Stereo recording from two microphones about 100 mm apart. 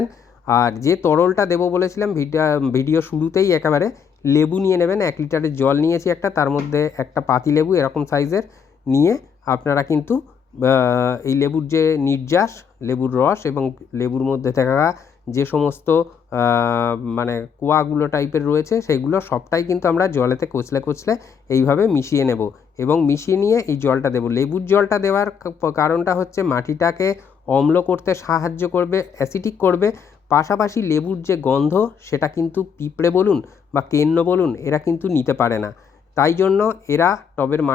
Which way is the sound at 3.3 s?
30° left (ahead or behind).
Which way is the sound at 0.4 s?
35° left (ahead or behind).